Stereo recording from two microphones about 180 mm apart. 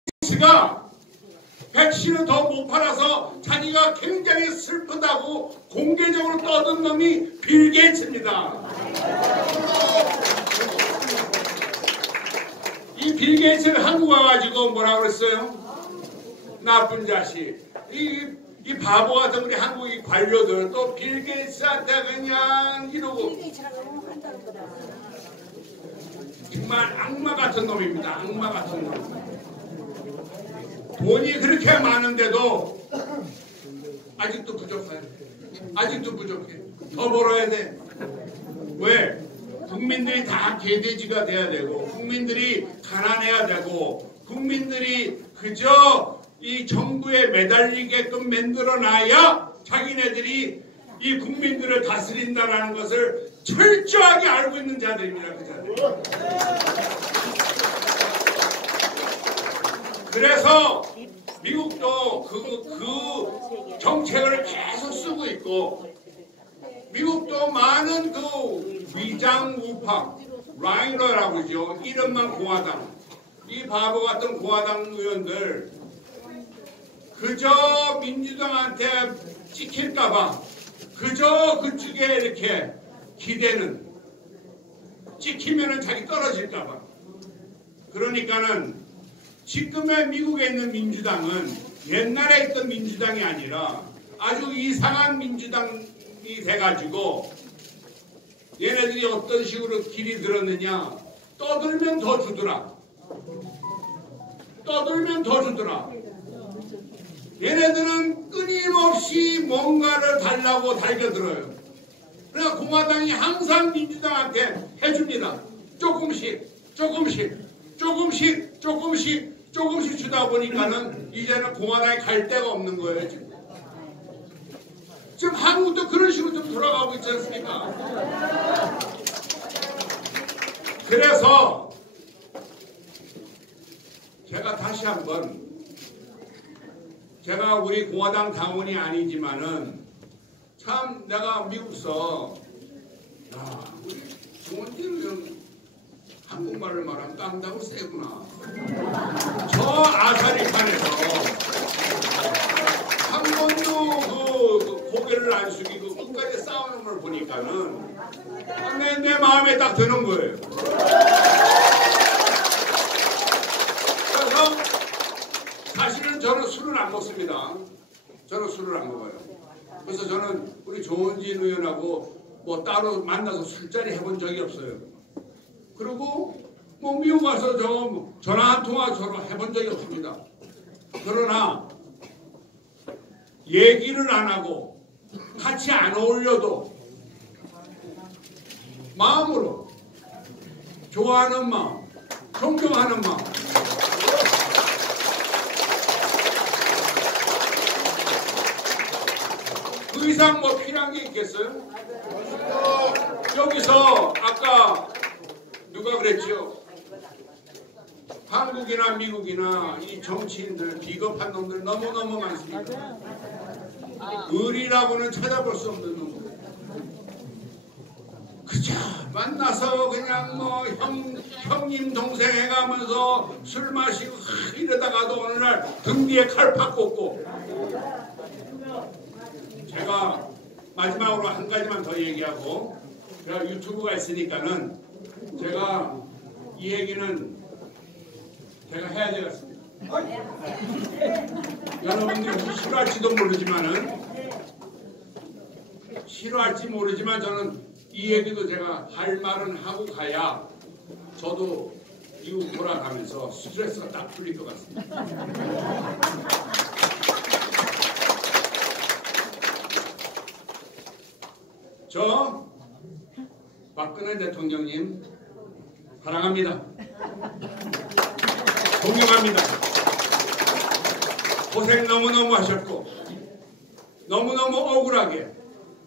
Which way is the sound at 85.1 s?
35° left (ahead or behind).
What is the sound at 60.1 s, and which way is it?
A man's voice, 30° left (ahead or behind).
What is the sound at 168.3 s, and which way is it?
A man's voice, 35° left (ahead or behind).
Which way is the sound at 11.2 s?
65° right (ahead or behind).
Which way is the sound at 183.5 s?
35° left (ahead or behind).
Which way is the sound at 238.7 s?
35° left (ahead or behind).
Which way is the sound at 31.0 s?
35° left (ahead or behind).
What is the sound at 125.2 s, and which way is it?
A man's voice, 35° left (ahead or behind).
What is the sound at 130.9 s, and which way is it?
A man's voice, 35° left (ahead or behind).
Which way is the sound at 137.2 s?
30° left (ahead or behind).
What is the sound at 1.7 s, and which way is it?
A man's voice, 35° left (ahead or behind).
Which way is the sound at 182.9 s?
25° left (ahead or behind).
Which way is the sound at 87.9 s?
35° left (ahead or behind).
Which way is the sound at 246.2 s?
35° left (ahead or behind).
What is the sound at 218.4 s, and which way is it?
A man's voice, 35° left (ahead or behind).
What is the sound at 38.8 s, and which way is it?
A man's voice, 35° left (ahead or behind).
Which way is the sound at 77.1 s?
35° left (ahead or behind).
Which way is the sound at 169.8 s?
35° left (ahead or behind).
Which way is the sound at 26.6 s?
35° left (ahead or behind).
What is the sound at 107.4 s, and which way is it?
Speech, 35° left (ahead or behind).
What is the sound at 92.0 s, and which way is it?
Speech, 35° left (ahead or behind).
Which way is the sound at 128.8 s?
50° right (ahead or behind).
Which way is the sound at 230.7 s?
35° left (ahead or behind).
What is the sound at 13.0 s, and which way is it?
A man's voice, 35° left (ahead or behind).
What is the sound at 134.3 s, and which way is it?
A man's voice, 35° left (ahead or behind).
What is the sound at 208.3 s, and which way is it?
A man's voice, 35° left (ahead or behind).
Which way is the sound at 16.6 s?
35° left (ahead or behind).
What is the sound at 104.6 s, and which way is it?
Speech, 35° left (ahead or behind).